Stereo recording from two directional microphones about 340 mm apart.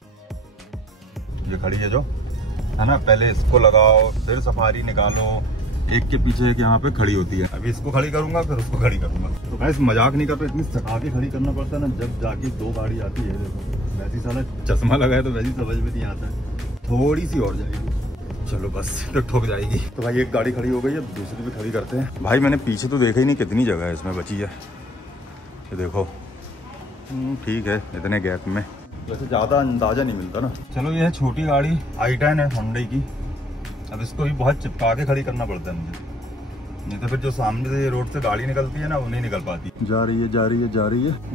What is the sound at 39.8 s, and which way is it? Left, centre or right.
A man's voice, centre.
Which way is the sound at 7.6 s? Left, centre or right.
Centre.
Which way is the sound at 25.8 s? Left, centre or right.
Centre.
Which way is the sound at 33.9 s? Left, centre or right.
Centre.